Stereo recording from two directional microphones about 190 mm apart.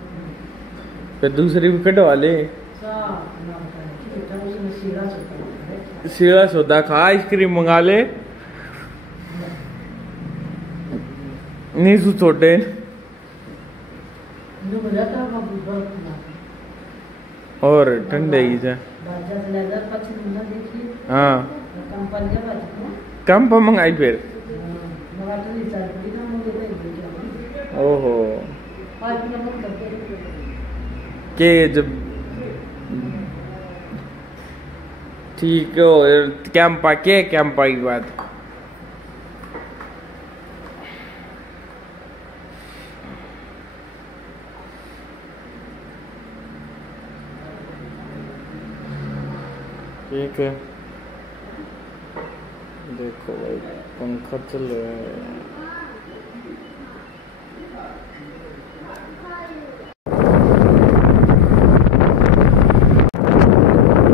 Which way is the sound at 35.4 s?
20° right (ahead or behind).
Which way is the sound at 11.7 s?
15° right (ahead or behind).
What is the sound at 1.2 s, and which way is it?
A man's voice, 25° right (ahead or behind).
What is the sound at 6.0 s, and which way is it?
A man's voice, 20° right (ahead or behind).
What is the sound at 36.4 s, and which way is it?
A man's voice, 10° right (ahead or behind).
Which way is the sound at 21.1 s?
10° right (ahead or behind).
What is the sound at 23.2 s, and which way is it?
A man's voice, 15° right (ahead or behind).